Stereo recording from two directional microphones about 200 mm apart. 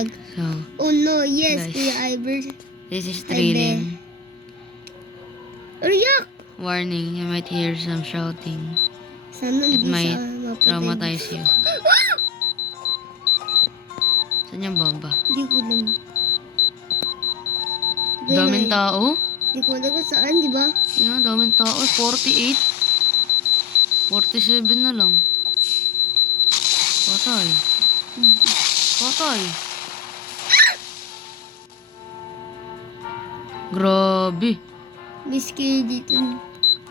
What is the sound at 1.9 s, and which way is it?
Speech, 50° right (ahead or behind).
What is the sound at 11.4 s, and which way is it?
Music, 50° right (ahead or behind).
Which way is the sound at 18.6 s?
Centre (ahead or behind).